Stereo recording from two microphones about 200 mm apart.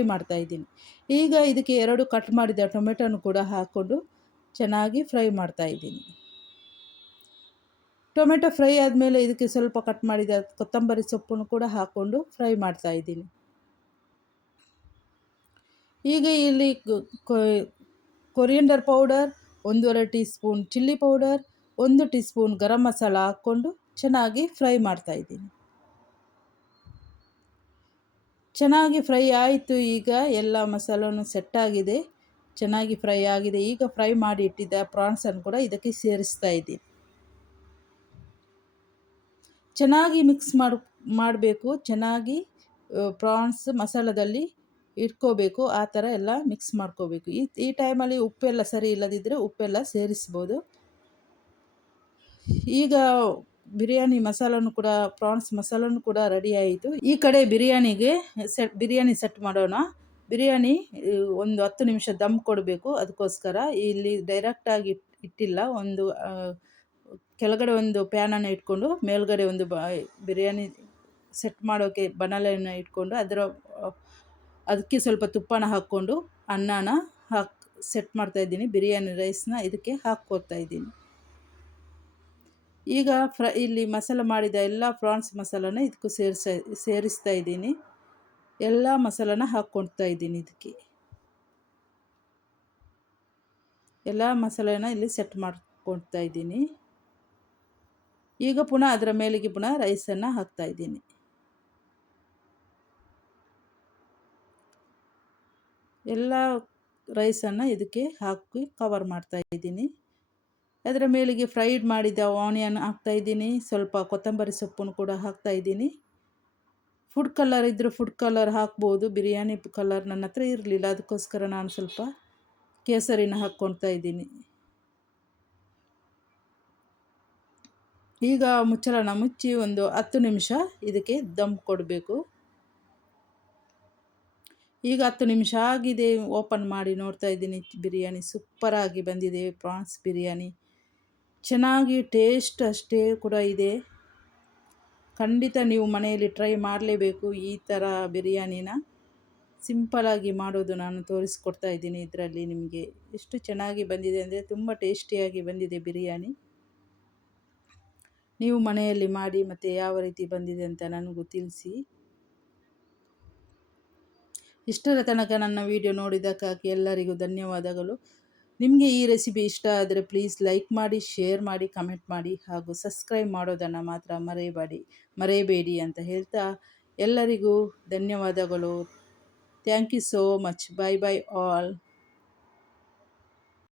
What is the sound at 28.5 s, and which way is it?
Speech, 20° left (ahead or behind).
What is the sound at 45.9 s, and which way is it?
A woman's voice, 20° left (ahead or behind).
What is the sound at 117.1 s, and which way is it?
Speech, 15° left (ahead or behind).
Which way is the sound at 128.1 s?
15° left (ahead or behind).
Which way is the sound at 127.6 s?
10° left (ahead or behind).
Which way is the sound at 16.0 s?
20° left (ahead or behind).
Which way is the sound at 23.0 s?
20° left (ahead or behind).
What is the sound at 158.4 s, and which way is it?
A woman's voice, 15° left (ahead or behind).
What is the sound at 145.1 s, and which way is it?
A woman's voice, 15° left (ahead or behind).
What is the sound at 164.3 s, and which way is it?
Speech, 15° left (ahead or behind).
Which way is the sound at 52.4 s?
20° left (ahead or behind).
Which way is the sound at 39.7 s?
20° left (ahead or behind).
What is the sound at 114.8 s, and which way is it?
Speech, 10° left (ahead or behind).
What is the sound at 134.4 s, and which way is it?
Speech, 15° left (ahead or behind).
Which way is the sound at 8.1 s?
20° left (ahead or behind).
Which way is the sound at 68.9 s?
10° left (ahead or behind).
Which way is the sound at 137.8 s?
15° left (ahead or behind).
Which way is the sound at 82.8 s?
15° left (ahead or behind).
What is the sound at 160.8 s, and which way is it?
Speech, 15° left (ahead or behind).